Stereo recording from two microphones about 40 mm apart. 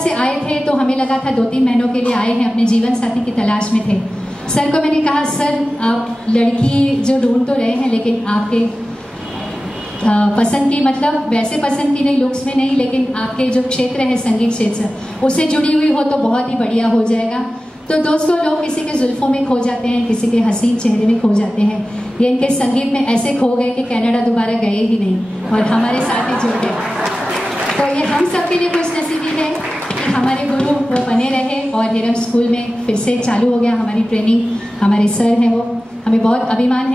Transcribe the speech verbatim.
से आए थे तो हमें लगा था दो तीन महीनों के लिए आए हैं, अपने जीवन साथी की तलाश में थे। सर को मैंने कहा, सर आप लड़की जो ढूंढ तो रहे हैं लेकिन आपके पसंद की, मतलब वैसे पसंद की नहीं, लुक्स में नहीं, लेकिन आपके जो क्षेत्र है संगीत क्षेत्र उससे जुड़ी हुई हो तो बहुत ही बढ़िया हो जाएगा। तो दोस्तों, लोग किसी के जुल्फों में खो जाते हैं, किसी के हसीन चेहरे में खो जाते हैं, ये इनके संगीत में ऐसे खो गए कि कनाडा दोबारा गए ही नहीं और हमारे साथ ही जुड़ गए। तो ये हम सब के लिए खुशनसीबी है कि हमारे गुरु वो बने रहे और हिरम स्कूल में फिर से चालू हो गया हमारी ट्रेनिंग। हमारे सर हैं वो, हमें बहुत अभिमान है।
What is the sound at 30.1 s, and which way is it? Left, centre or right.
A woman's voice, left.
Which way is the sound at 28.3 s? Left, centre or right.
Centre.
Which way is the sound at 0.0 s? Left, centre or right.
Left.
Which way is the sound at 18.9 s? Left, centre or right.
Left.